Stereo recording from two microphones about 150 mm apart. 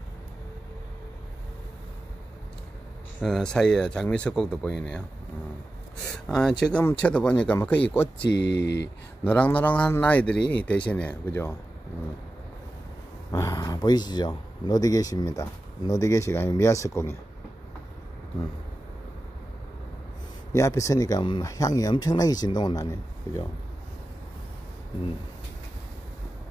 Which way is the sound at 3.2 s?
5° left (ahead or behind).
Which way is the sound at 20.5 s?
20° left (ahead or behind).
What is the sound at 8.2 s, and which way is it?
Speech, 90° left.